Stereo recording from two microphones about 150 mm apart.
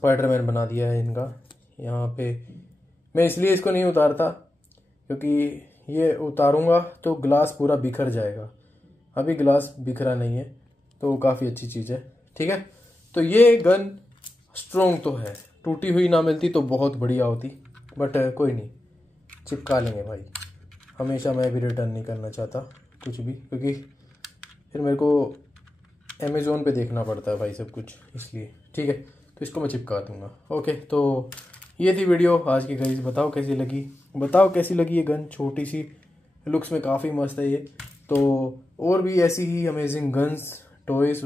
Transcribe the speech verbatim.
Spiderman बना दिया है इनका। यहाँ पे मैं इसलिए इसको नहीं उतारता क्योंकि ये उतारूंगा तो ग्लास पूरा बिखर जाएगा। अभी ग्लास बिखरा नहीं है तो काफ़ी अच्छी चीज़ है। ठीक है, तो ये गन स्ट्रोंग तो है, टूटी हुई ना मिलती तो बहुत बढ़िया होती, बट कोई नहीं, चिपका लेंगे भाई। हमेशा मैं भी रिटर्न नहीं करना चाहता कुछ भी, क्योंकि फिर मेरे को अमेज़ोन पे देखना पड़ता है भाई सब कुछ, इसलिए। ठीक है, तो इसको मैं चिपका दूंगा। ओके, तो ये थी वीडियो आज की गाइस। बताओ कैसी लगी, बताओ कैसी लगी ये गन, छोटी सी लुक्स में काफ़ी मस्त है ये। तो और भी ऐसी ही अमेजिंग गन्स, टॉयज़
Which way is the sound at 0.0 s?
15° left (ahead or behind).